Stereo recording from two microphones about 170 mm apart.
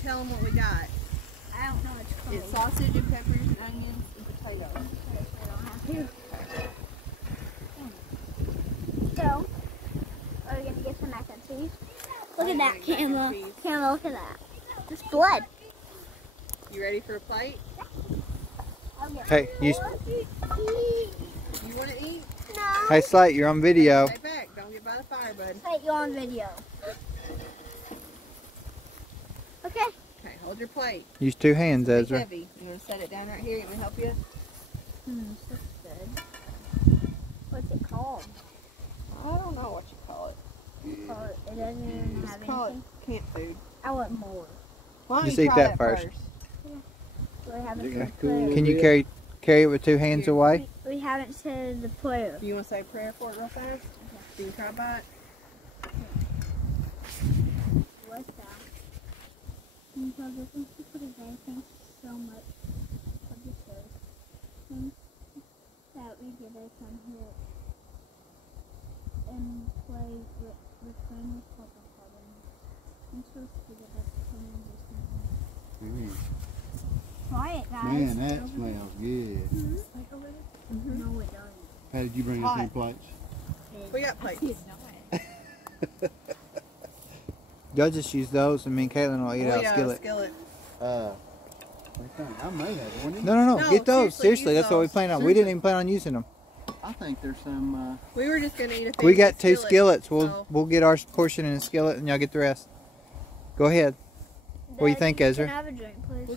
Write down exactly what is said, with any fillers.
Tell them what we got. I don't know what it's called. It's sausage and peppers and onions and potatoes. Here. So, are we going to get some mac and cheese? Look at that camera. Camera, look at that. It's blood. You ready for a plate? Hey, you... You want to eat? No. Hey, Slate, you're on video. Stay back. Don't get by the fire, bud. Slate, you're on video. Okay. Okay, hold your plate. Use two hands, Ezra. It's heavy. You want to set it down right here? You want me to help you? Hmm, this is good. What's it called? I don't know what you call it. Call it, it doesn't even have call anything? It camp food. I want more. Why don't Just you eat that, that first. first? Yeah. So we haven't okay. cool. Can you carry carry it with two hands here. away? We, we haven't said the prayer. Do you want to say a prayer for it real fast? Okay. Do you try by it? What's that? Because I think you put away things so much of the church. Things that we get us on here and play with, with friends with Papa Papa. I'm supposed to get us to come in this something. Try it, guys. Man, that smells good. Mm-hmm. Mm-hmm. No, it doesn't. How did you bring us any plates? We got plates. Y'all just use those, and me and Caitlin will eat we'll out of skillet. skillet. Uh, I may have one. No, no, no, no. Get those. Seriously, seriously that's those. what we plan on. Seriously. We didn't even plan on using them. I think there's some. Uh, we were just gonna eat a. We got two skillet, skillets. We'll so. we'll get our portion in a skillet, and y'all get the rest. Go ahead. Daddy, what do you think, Ezra? Can I have a drink, please?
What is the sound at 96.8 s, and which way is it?
Dishes, 25° right (ahead or behind).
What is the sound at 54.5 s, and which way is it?
Speech, 90° left.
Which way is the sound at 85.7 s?
60° right (ahead or behind).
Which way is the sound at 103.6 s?
Centre (ahead or behind).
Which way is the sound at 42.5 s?
40° left (ahead or behind).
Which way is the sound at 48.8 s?
Centre (ahead or behind).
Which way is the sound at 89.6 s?
90° left.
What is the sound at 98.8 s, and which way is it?
Speech, 15° left (ahead or behind).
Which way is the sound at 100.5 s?
10° left (ahead or behind).